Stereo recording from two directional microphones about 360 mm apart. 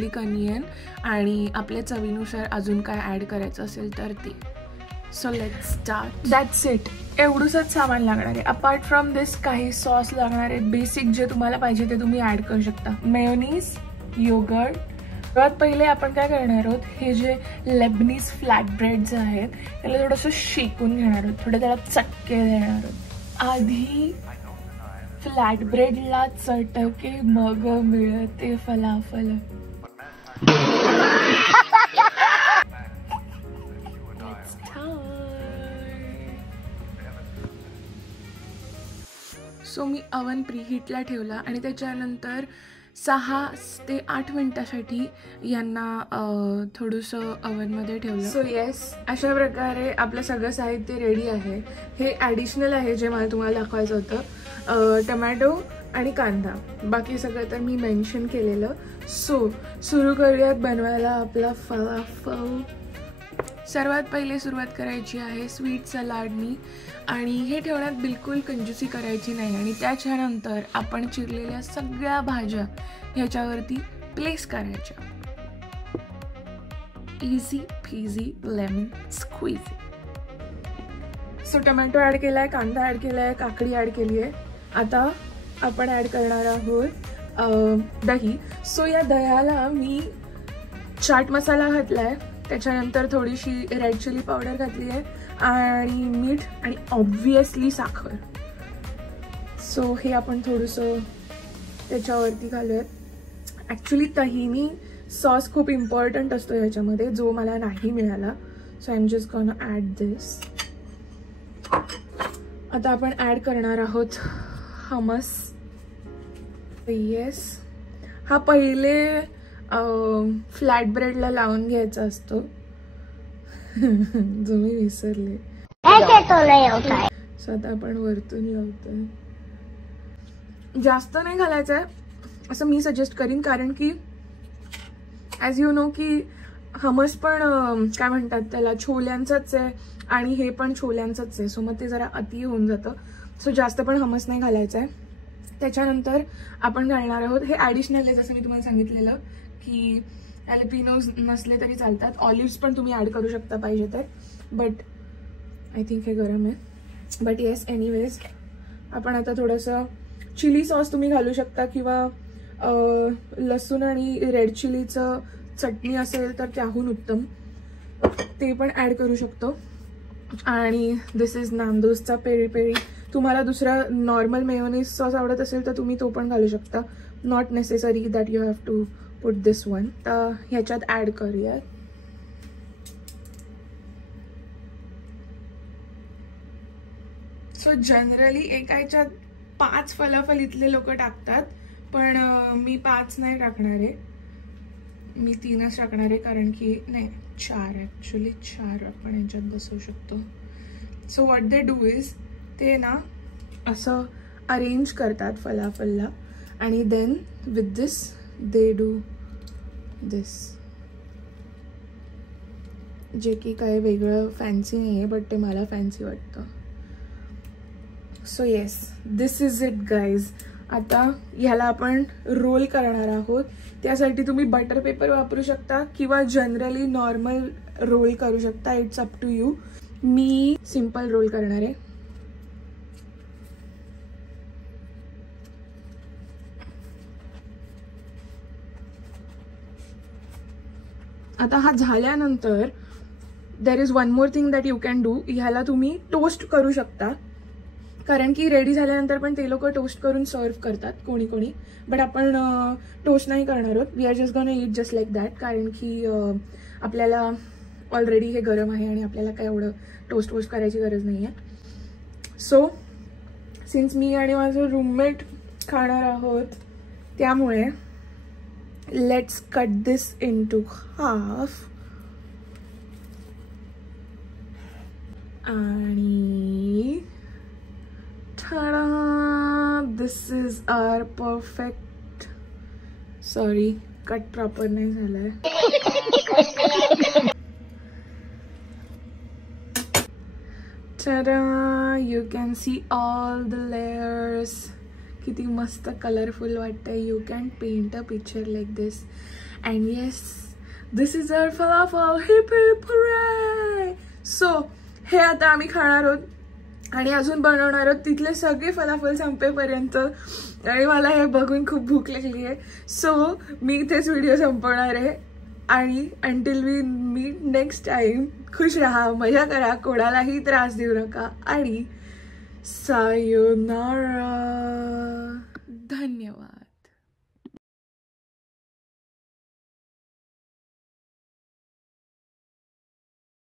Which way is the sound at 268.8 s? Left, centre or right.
Centre.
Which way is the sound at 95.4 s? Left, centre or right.
Centre.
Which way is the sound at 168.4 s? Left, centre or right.
Right.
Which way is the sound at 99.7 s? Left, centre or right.
Centre.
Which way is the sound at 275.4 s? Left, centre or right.
Left.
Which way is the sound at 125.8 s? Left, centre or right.
Centre.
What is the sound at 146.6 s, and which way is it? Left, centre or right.
A woman's voice, centre.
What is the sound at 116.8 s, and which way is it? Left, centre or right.
Speech, centre.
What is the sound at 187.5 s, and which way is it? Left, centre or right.
A woman's voice, left.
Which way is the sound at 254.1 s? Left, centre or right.
Centre.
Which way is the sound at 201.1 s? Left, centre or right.
Left.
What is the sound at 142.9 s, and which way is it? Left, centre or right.
A woman's voice, centre.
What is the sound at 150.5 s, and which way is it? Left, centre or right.
A woman's voice, left.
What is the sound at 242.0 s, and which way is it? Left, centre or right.
A woman's voice, centre.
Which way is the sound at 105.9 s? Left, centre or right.
Centre.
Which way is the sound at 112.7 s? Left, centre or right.
Centre.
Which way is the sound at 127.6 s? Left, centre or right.
Centre.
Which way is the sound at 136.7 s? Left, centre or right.
Centre.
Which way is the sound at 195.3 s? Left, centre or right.
Left.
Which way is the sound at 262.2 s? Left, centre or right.
Centre.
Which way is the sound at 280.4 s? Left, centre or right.
Centre.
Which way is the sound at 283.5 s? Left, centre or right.
Centre.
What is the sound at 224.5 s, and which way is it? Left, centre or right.
Speech, centre.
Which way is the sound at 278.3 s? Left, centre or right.
Centre.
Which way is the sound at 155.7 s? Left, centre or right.
Right.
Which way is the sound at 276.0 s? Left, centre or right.
Left.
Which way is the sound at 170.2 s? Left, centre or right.
Centre.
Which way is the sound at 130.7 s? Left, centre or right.
Centre.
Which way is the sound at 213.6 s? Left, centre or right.
Centre.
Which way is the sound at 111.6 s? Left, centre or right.
Centre.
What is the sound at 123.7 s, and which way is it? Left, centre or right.
A woman's voice, centre.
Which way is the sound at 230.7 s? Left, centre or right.
Centre.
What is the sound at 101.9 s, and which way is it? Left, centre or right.
Speech, centre.